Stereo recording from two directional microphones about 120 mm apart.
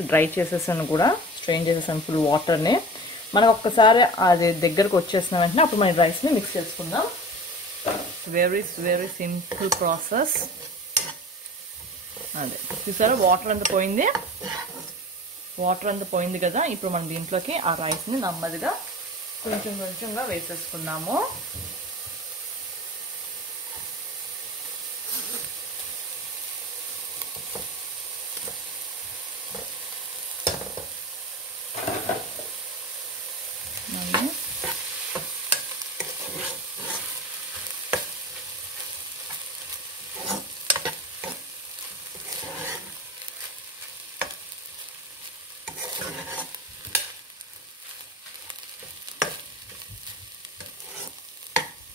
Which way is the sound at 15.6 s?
90° right.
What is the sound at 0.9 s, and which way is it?
Speech, 35° left (ahead or behind).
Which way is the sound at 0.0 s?
15° left (ahead or behind).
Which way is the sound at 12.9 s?
90° right.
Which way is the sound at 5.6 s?
50° left (ahead or behind).